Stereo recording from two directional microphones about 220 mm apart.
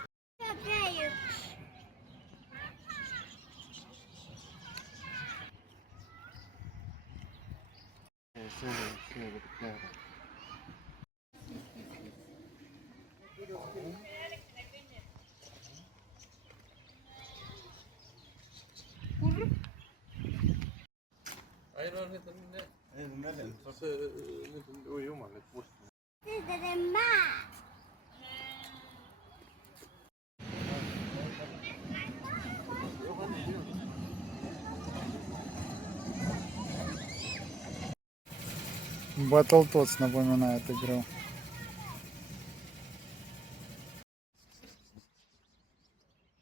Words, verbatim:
Battletoads напоминает игру.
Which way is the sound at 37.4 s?
Centre (ahead or behind).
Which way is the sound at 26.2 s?
35° left (ahead or behind).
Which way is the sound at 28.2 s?
20° left (ahead or behind).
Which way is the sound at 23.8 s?
15° right (ahead or behind).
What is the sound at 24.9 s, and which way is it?
Speech, 5° right (ahead or behind).